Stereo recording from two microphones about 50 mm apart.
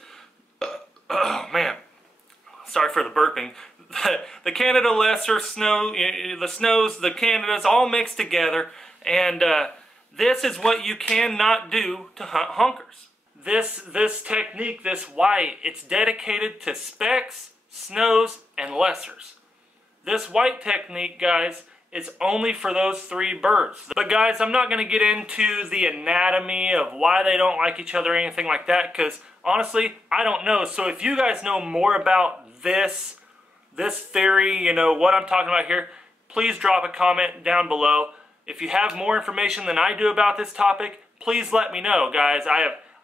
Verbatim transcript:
Uh, oh man, sorry for the burping. The, the Canada Lesser snow, the snows, the Canadas all mixed together, and uh, this is what you cannot do to hunt honkers. This, this technique, this white, it's dedicated to specks, snows, and lessers. This white technique, guys, is only for those three birds. But guys, I'm not going to get into the anatomy of why they don't like each other or anything like that, because honestly, I don't know. So if you guys know more about this, this theory, you know, what I'm talking about here, please drop a comment down below. If you have more information than I do about this topic, please let me know, guys. I have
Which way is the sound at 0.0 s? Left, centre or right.
Centre.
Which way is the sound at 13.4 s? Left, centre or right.
Right.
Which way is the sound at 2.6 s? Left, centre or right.
Centre.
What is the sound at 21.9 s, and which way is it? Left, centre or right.
Speech, centre.